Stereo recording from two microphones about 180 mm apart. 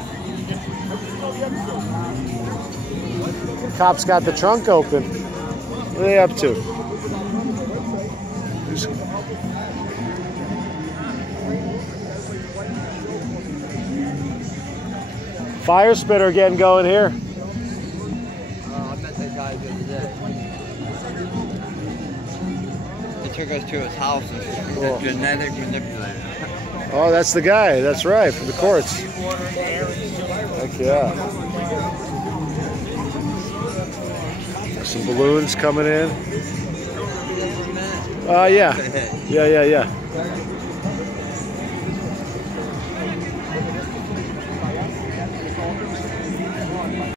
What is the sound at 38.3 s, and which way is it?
Speech, 30° left (ahead or behind).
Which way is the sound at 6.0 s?
5° left (ahead or behind).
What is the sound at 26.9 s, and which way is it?
Speech, 5° right (ahead or behind).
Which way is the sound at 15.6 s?
25° left (ahead or behind).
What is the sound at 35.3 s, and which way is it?
Speech, 15° left (ahead or behind).